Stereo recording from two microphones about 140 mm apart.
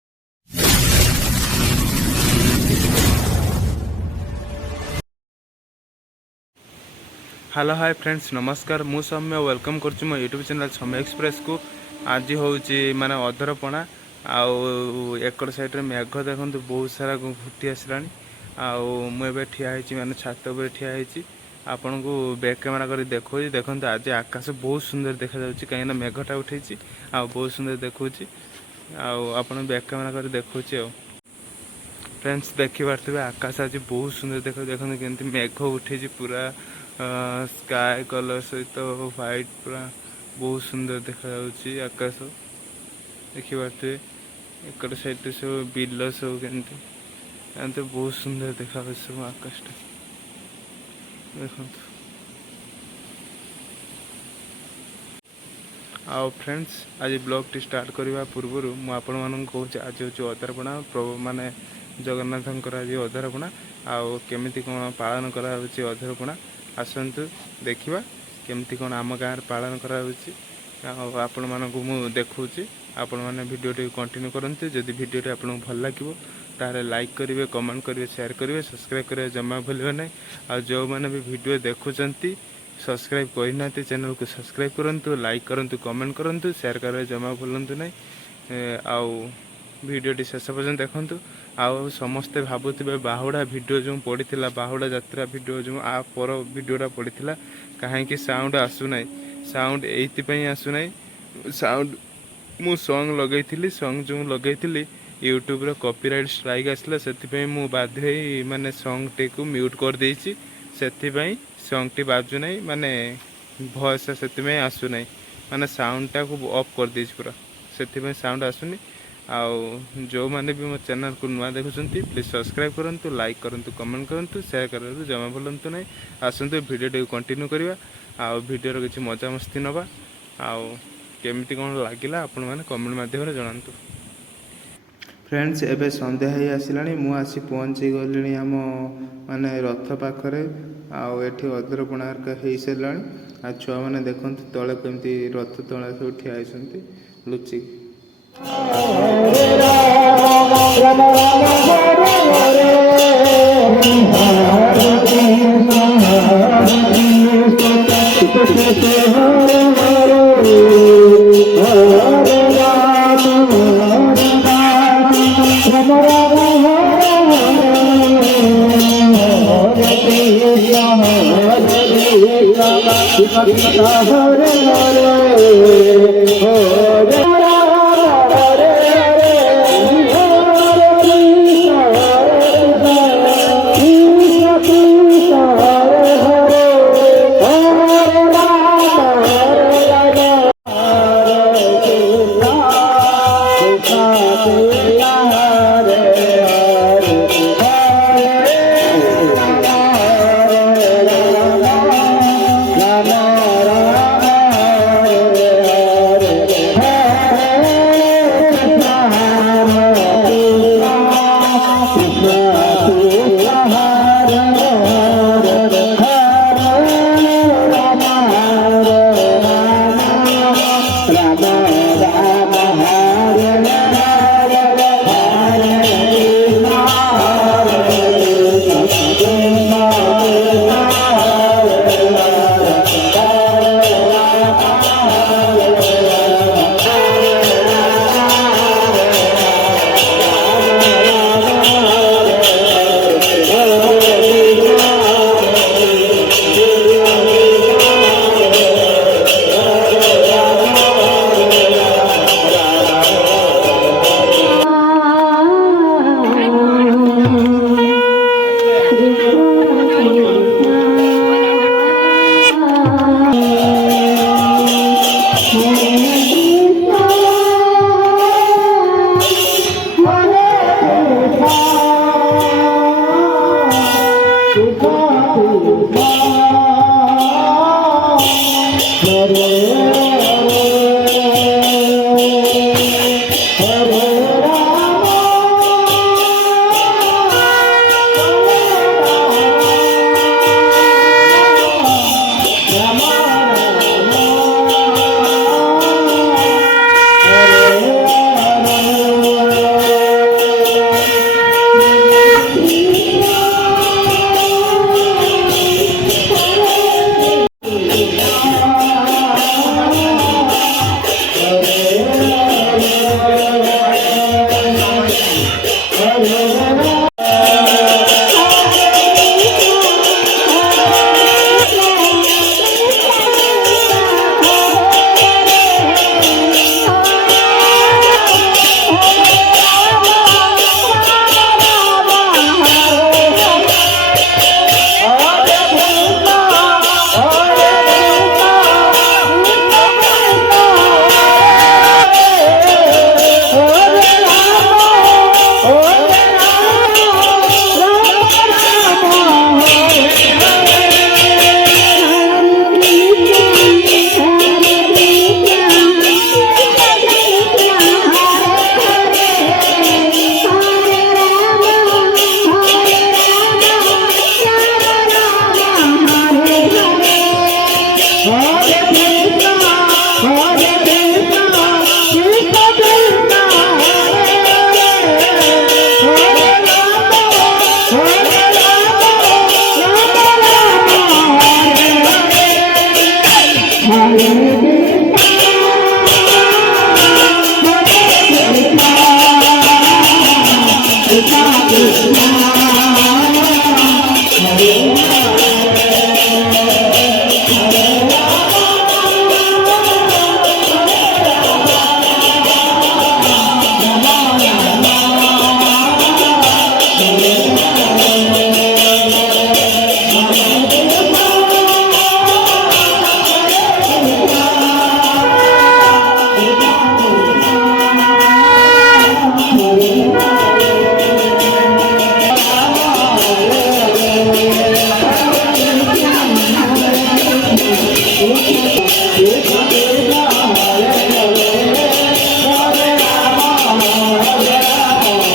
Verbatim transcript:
Hello hi friends नमस्कार मु सौम्य welcome करछु मो यूट्यूब चैनल सौम्य एक्सप्रेस को। आज होउची माने अधरपणा आउ एकड़ साइड रे मेघ देखंतु बहुत सारा फुटी आसलानी। आउ मु एबे ठिया हेची माने छात ऊपर ठिया हेची आपन को बैक कैमरा करी देखोजी। देखंतु आज आकाश बहुत सुंदर देखा जाउची काइना मेघटा उठैची आ बहुत सुंदर देखोची। आउ आपन बैक कैमरा करी देखोची। आ फ्रेंड्स देखि पारथिबे आकाश आज बहुत सुंदर देखा देखंतु केंति मेघ उठैची पूरा स्काई कलर सहित व्हाइट पूरा बहुत सुंदर देखा जाउची आकाश देखि पारथिबे। एकड़ साइड सब बिल सब केंति एंते बहुत सुंदर देखा सब आकाशटा देखंतु। आ फ्रेंड्स आज ब्लॉग टी स्टार्ट करबा पूर्व मु आपण मानन कहूची आज होची अधरपणा प्रभु माने जगन्नाथंकर आज अधरपणा आउ केमिति कोन पालन करा होची अधरपणा आसतु देखा केमती कौन आम गाँव पालन कर आपण मानक मु देखौची। आपण माने वीडियो टी कंटिन्यू करंते। जदि वीडियो टी आपन भल लागिवो तारे लाइक करिवे, कमेंट करिवे, शेयर करिवे, सब्सक्राइब करिवे जमा भूलिबे नै। आ जो माने भी वीडियो देखुचंती सब्सक्राइब करिनाते चैनल को सब्सक्राइब करंतु, लाइक करंतु, कमेंट करंतु, शेयर करिवे जमा भूलंतु नै। आउ वीडियो टी शेष पर्यंत देखंतु। आउ समस्ते भाबुथिबे बाहुडा वीडियो जो पड़ीथिला बाहुडा यात्रा वीडियो जो आ पर वीडियोटा पड़ीथिला काहे कि साउंड आसु नै। साउंड एइति पई आसु नै। साउंड मु सॉन्ग लगैथिली सॉन्ग जो लगैथिली यूट्यूब रो कॉपीराइट स्ट्राइक आसला सेति पई मु बाध्य होई माने सॉन्ग टे को म्यूट कर देइछि। सेति पई सॉन्ग टी बाजु नै माने वॉइस सेति पई आसु नै माने साउंड टा को ऑफ कर देइछि पूरा सेति पई साउंड आसुनी। आउ जो माने भी मो चैनल को नुआ देखुचंती प्लीज सब्सक्राइब करंतु, लाइक करंतु, कमेंट करंतु, शेयर करंतु जमा भूलंतु नै। आसंतु वीडियो टी कंटिन्यू करबा आउ वीडियो रो किछि मजा मस्ती नबा आउ केमिति कोन लागिला आपण माने कमेंट माध्यम रे जणांतु। फ्रेंड्स एबे संध्या हे आसिलानी मु आसी पहुंची गलिनी हम माने रथ पाखरे आउ एठी अधरपणा का हे सेलानी। आ छुआ माने देखंतु तळे केमिति रथ तळे सब ठिया आइसंती लुचि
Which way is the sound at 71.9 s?
20° left (ahead or behind).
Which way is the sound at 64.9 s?
10° left (ahead or behind).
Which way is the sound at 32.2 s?
10° left (ahead or behind).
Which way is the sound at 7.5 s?
10° left (ahead or behind).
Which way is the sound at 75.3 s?
5° left (ahead or behind).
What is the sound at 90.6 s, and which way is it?
Speech, 20° left (ahead or behind).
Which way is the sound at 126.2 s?
20° left (ahead or behind).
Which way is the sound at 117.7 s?
10° left (ahead or behind).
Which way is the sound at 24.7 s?
10° left (ahead or behind).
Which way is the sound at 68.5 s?
20° left (ahead or behind).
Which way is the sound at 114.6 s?
20° left (ahead or behind).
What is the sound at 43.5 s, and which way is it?
Speech, 5° left (ahead or behind).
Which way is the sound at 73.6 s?
15° left (ahead or behind).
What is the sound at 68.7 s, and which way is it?
Speech, 5° left (ahead or behind).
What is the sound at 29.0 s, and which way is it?
Speech, 15° left (ahead or behind).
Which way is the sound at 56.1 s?
10° left (ahead or behind).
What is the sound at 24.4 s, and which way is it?
Speech, 5° right (ahead or behind).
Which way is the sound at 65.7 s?
15° left (ahead or behind).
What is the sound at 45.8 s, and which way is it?
Speech, 15° left (ahead or behind).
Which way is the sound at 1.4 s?
Centre (ahead or behind).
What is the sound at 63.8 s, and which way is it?
Speech, 20° left (ahead or behind).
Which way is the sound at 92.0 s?
20° left (ahead or behind).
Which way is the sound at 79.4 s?
10° left (ahead or behind).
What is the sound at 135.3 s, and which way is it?
A man's voice, centre (ahead or behind).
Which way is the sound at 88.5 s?
20° left (ahead or behind).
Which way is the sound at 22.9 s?
20° left (ahead or behind).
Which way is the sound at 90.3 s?
Centre (ahead or behind).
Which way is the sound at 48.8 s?
10° right (ahead or behind).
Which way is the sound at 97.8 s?
15° left (ahead or behind).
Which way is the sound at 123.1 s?
15° left (ahead or behind).